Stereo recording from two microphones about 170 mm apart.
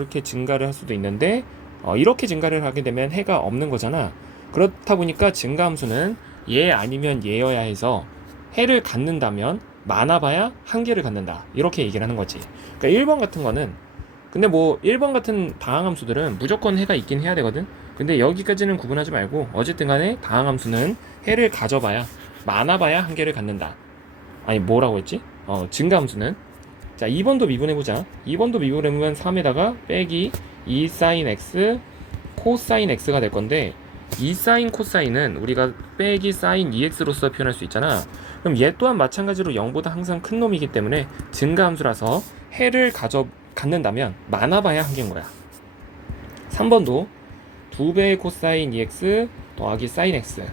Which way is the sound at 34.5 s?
40° right (ahead or behind).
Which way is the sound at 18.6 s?
40° right (ahead or behind).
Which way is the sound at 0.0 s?
40° right (ahead or behind).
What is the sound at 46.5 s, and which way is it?
Speech, 45° right (ahead or behind).